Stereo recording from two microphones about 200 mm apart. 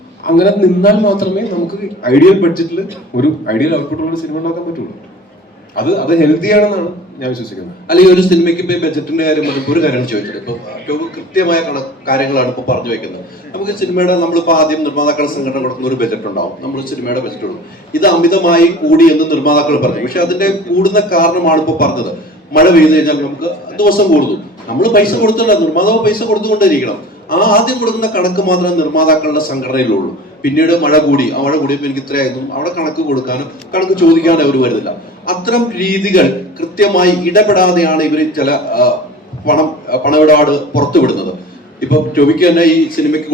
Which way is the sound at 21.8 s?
45° left (ahead or behind).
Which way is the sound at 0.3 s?
45° left (ahead or behind).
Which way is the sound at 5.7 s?
45° left (ahead or behind).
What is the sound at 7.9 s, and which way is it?
A man's voice, 45° left (ahead or behind).